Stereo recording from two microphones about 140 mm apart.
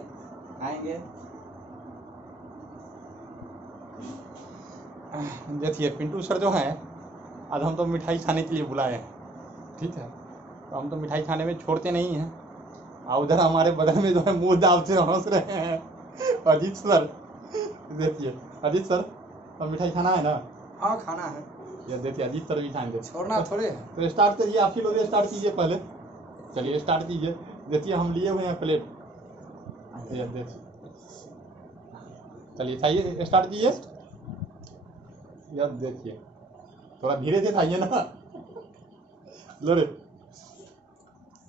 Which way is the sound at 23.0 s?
20° left (ahead or behind).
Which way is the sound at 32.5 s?
40° right (ahead or behind).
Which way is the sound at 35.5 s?
40° right (ahead or behind).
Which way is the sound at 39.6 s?
35° right (ahead or behind).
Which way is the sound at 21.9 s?
45° right (ahead or behind).